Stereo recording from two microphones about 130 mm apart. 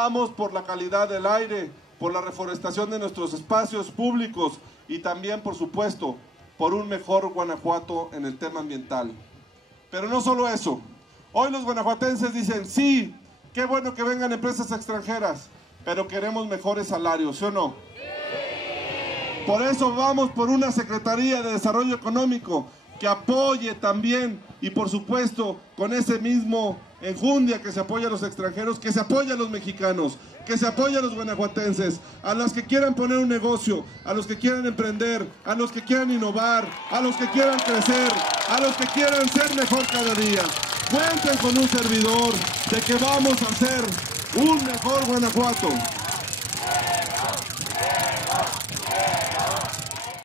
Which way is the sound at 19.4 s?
25° right (ahead or behind).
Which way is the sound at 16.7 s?
30° right (ahead or behind).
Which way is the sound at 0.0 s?
30° right (ahead or behind).